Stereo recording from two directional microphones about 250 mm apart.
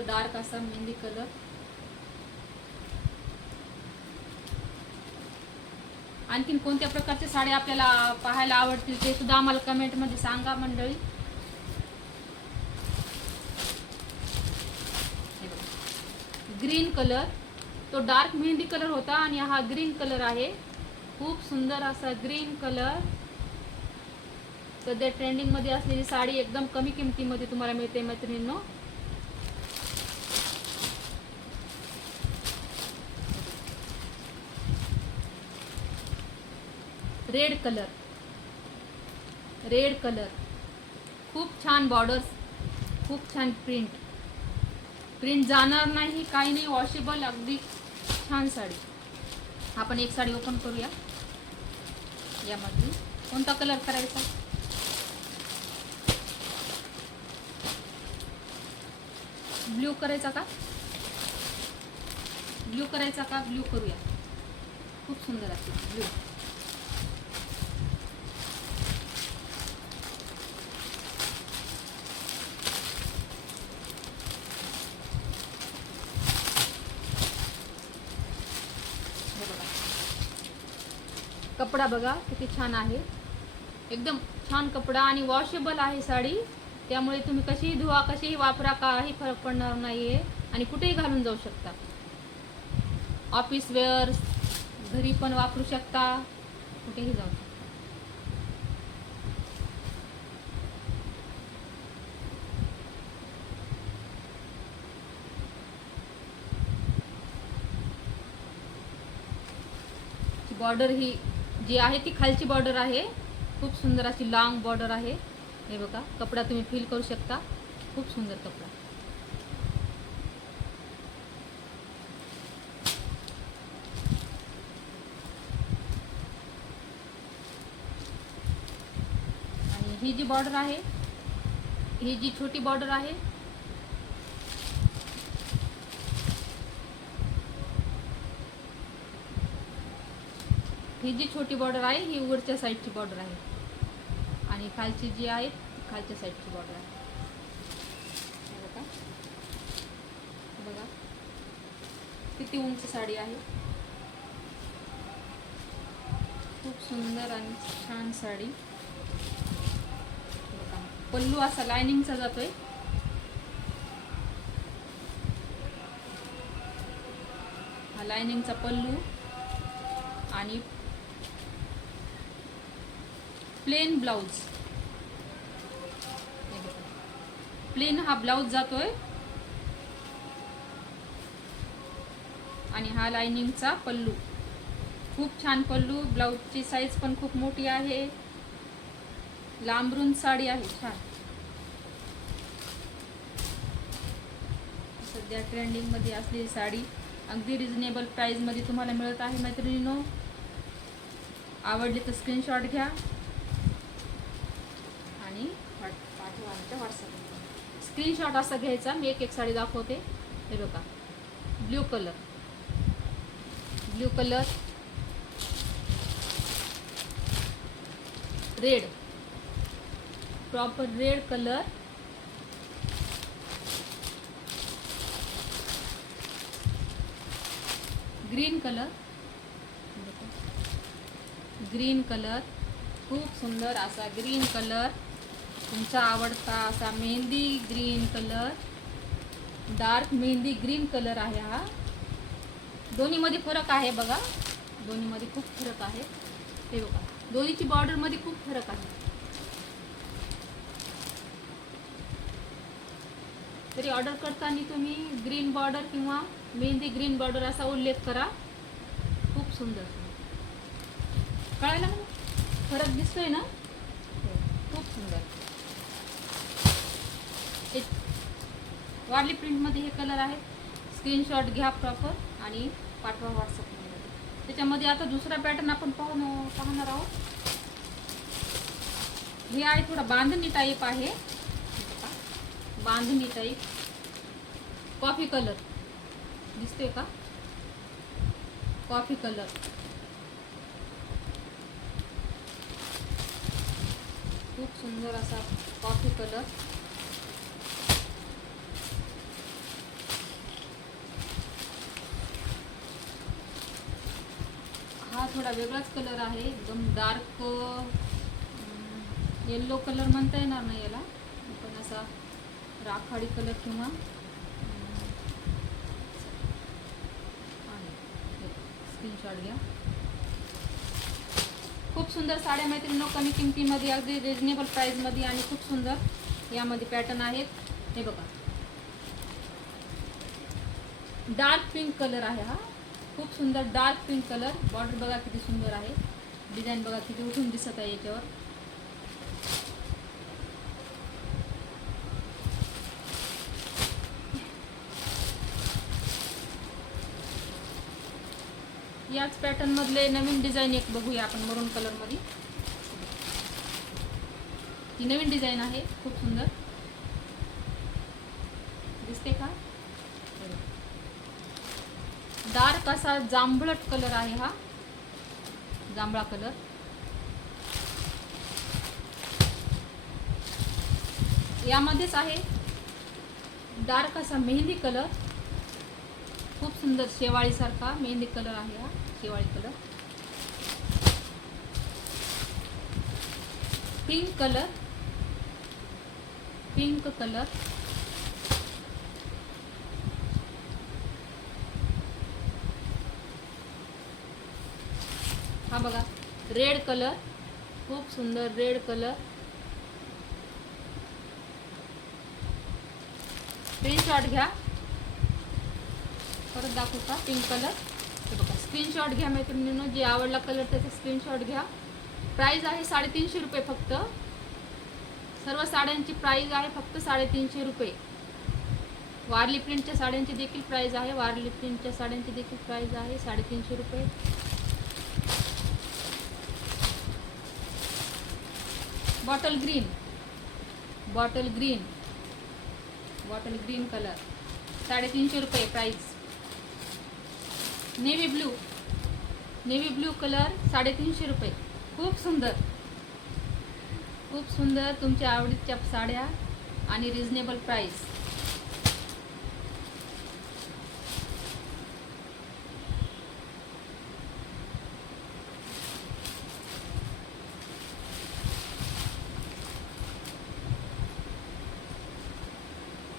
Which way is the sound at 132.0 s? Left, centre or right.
Centre.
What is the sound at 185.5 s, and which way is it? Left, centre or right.
A woman's voice, centre.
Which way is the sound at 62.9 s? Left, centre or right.
Centre.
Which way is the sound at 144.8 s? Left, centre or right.
Centre.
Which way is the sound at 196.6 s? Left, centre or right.
Centre.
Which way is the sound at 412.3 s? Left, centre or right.
Centre.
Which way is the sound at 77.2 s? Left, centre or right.
Centre.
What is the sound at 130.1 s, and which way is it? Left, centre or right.
Speech, centre.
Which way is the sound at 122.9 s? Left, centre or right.
Right.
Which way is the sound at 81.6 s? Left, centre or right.
Centre.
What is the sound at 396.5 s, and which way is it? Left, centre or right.
A woman's voice, centre.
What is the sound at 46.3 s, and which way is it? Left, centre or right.
A woman's voice, centre.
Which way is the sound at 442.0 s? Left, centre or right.
Centre.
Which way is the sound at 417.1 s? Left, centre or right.
Centre.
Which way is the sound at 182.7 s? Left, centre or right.
Centre.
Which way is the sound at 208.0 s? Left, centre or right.
Centre.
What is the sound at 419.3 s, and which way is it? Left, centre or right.
A woman's voice, centre.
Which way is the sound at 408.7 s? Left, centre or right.
Centre.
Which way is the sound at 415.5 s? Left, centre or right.
Centre.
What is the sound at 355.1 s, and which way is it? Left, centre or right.
A woman's voice, centre.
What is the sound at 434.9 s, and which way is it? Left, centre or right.
A woman's voice, centre.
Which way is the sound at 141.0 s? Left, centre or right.
Centre.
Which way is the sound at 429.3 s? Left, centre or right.
Centre.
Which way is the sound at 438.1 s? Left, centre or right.
Centre.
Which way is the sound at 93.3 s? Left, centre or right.
Centre.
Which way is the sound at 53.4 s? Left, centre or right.
Centre.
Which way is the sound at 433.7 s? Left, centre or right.
Centre.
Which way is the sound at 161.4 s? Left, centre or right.
Centre.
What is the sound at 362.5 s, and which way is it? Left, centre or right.
A woman's voice, centre.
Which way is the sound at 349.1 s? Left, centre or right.
Centre.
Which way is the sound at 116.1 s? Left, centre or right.
Centre.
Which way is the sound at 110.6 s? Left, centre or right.
Centre.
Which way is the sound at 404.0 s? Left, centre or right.
Centre.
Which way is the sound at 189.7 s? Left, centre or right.
Centre.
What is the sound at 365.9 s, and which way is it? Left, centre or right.
A woman's voice, centre.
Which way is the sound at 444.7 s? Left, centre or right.
Centre.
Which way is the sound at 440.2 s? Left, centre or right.
Centre.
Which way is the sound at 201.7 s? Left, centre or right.
Centre.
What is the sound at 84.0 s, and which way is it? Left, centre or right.
A woman's voice, centre.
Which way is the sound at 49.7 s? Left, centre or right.
Centre.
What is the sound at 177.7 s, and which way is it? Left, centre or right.
A woman's voice, centre.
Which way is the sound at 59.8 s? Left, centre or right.
Centre.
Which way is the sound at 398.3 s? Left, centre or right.
Centre.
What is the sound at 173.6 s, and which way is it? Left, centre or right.
A woman's voice, centre.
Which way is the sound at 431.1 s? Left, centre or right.
Centre.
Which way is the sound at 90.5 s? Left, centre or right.
Centre.